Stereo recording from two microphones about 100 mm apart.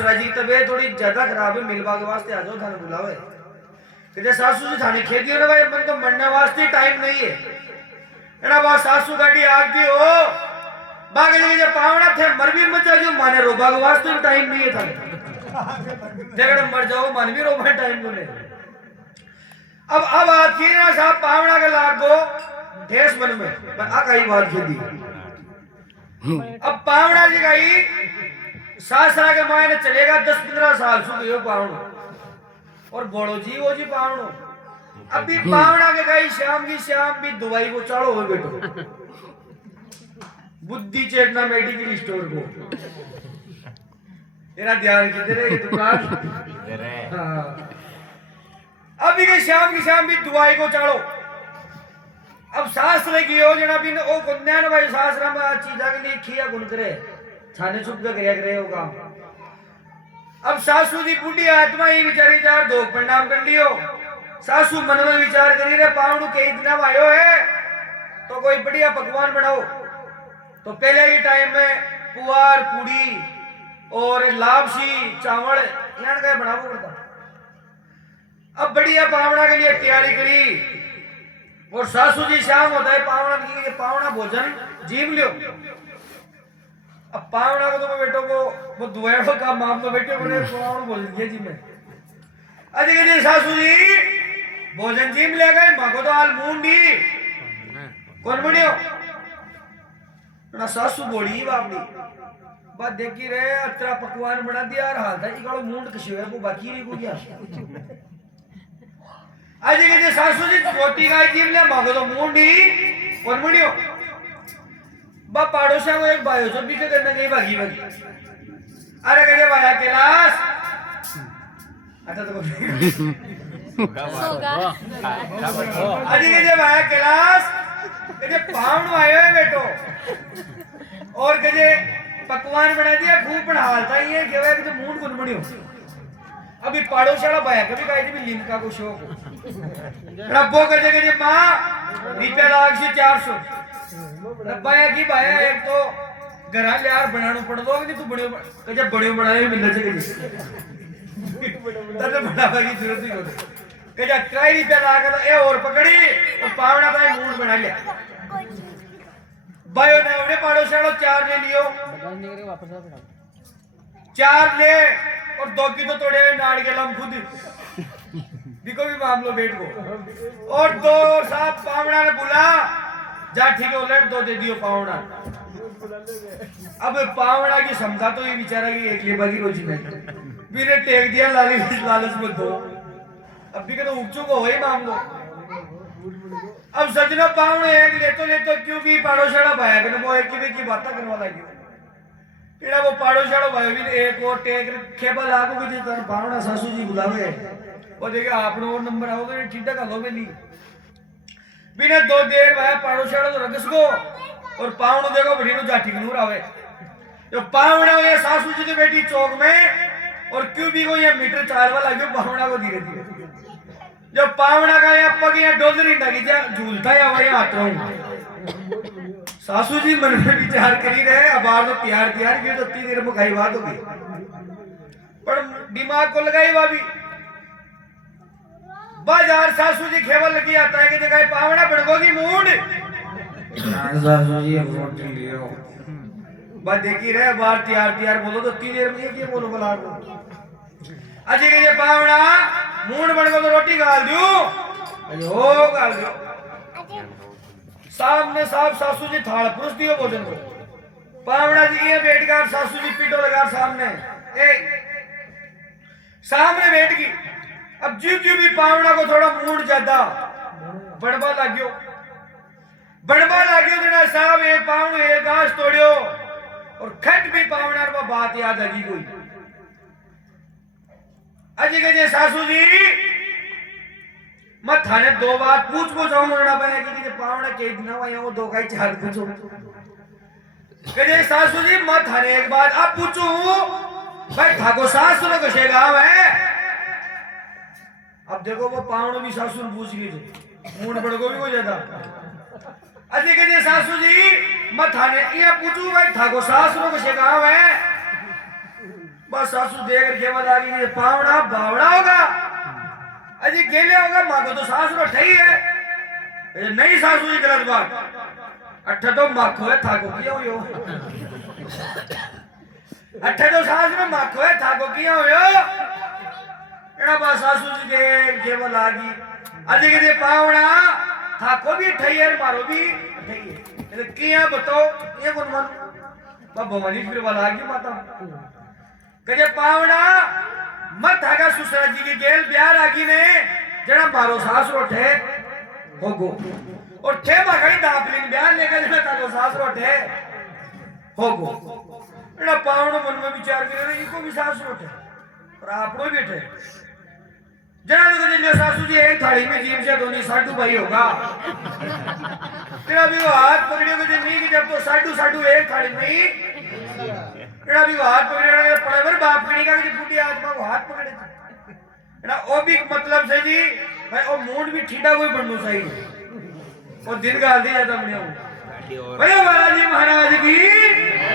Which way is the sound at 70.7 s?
35° right (ahead or behind).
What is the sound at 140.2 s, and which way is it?
A man's voice, 30° right (ahead or behind).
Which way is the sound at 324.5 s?
30° right (ahead or behind).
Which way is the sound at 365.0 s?
30° right (ahead or behind).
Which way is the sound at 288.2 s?
30° right (ahead or behind).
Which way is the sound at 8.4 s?
35° right (ahead or behind).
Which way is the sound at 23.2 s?
35° right (ahead or behind).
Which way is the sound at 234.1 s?
35° right (ahead or behind).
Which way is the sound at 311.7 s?
40° right (ahead or behind).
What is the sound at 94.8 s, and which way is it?
A man's voice, 30° right (ahead or behind).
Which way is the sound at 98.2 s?
30° right (ahead or behind).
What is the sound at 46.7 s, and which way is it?
A man's voice, 20° right (ahead or behind).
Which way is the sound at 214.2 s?
30° right (ahead or behind).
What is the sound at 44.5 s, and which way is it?
Speech, 35° right (ahead or behind).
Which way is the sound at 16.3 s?
30° right (ahead or behind).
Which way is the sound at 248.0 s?
30° right (ahead or behind).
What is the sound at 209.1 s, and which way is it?
A man's voice, 30° right (ahead or behind).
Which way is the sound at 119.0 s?
30° right (ahead or behind).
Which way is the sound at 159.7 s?
35° right (ahead or behind).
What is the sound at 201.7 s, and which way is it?
A man's voice, 30° right (ahead or behind).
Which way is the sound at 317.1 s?
30° right (ahead or behind).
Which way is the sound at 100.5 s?
30° right (ahead or behind).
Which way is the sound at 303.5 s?
30° right (ahead or behind).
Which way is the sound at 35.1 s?
30° right (ahead or behind).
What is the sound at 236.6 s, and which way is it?
A man's voice, 30° right (ahead or behind).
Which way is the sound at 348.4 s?
25° right (ahead or behind).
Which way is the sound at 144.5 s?
35° right (ahead or behind).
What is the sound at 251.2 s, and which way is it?
A man's voice, 30° right (ahead or behind).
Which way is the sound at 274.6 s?
30° right (ahead or behind).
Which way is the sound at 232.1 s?
30° right (ahead or behind).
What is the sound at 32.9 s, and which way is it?
Speech, 35° right (ahead or behind).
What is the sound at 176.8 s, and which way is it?
A man's voice, 35° right (ahead or behind).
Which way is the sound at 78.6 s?
30° right (ahead or behind).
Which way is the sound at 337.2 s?
30° right (ahead or behind).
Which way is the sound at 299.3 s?
30° right (ahead or behind).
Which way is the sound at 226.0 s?
30° right (ahead or behind).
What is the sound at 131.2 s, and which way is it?
A man's voice, 30° right (ahead or behind).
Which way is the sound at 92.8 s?
30° right (ahead or behind).